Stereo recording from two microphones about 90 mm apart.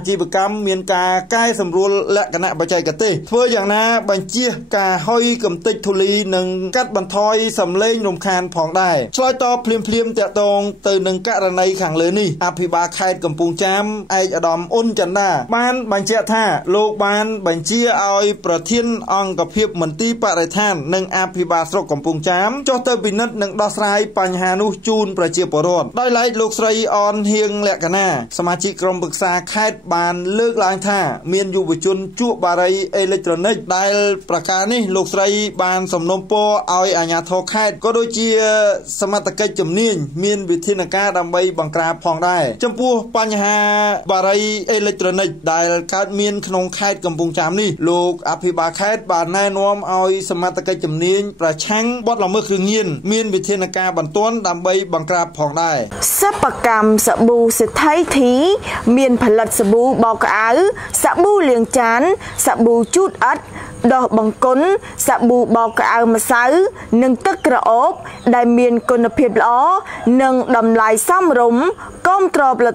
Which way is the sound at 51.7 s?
60° left (ahead or behind).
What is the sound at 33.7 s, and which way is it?
A man's voice, 60° left (ahead or behind).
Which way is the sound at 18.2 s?
60° left (ahead or behind).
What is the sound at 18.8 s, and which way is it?
A man's voice, 50° left (ahead or behind).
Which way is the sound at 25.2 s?
35° left (ahead or behind).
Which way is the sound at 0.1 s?
35° left (ahead or behind).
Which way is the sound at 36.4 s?
50° left (ahead or behind).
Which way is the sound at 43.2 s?
60° left (ahead or behind).